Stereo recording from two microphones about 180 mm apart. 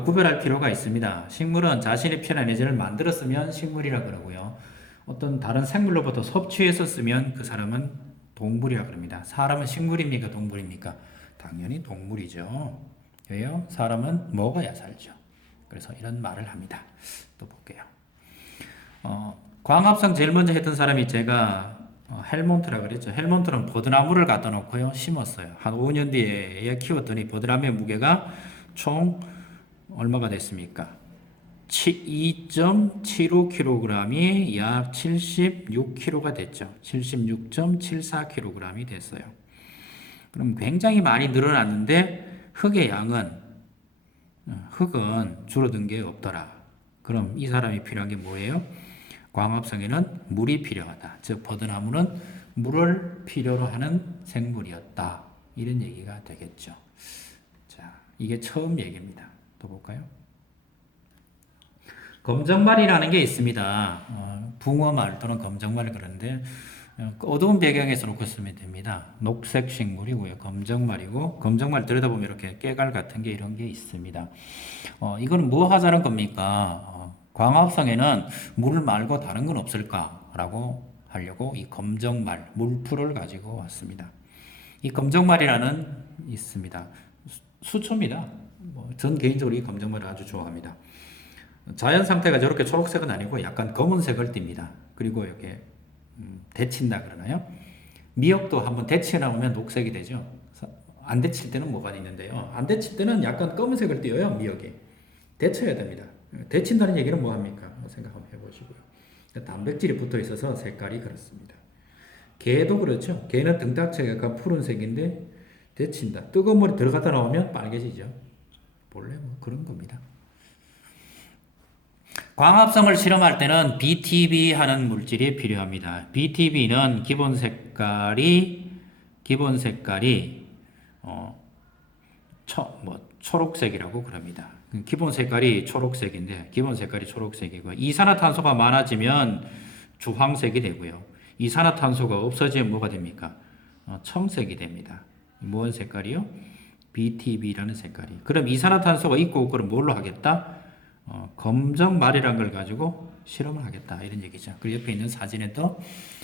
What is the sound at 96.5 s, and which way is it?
A man's voice, 60° left (ahead or behind).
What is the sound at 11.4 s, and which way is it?
A man's voice, 60° left (ahead or behind).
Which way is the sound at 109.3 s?
60° left (ahead or behind).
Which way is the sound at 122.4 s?
60° left (ahead or behind).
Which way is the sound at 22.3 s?
60° left (ahead or behind).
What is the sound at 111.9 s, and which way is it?
Speech, 60° left (ahead or behind).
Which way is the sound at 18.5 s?
60° left (ahead or behind).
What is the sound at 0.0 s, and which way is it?
Speech, 60° left (ahead or behind).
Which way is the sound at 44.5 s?
60° left (ahead or behind).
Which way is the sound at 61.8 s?
60° left (ahead or behind).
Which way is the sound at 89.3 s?
60° left (ahead or behind).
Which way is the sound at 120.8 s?
50° left (ahead or behind).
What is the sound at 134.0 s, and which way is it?
A man's voice, 55° left (ahead or behind).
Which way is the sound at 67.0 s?
60° left (ahead or behind).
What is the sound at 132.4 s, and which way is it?
Speech, 50° left (ahead or behind).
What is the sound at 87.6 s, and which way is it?
Speech, 45° left (ahead or behind).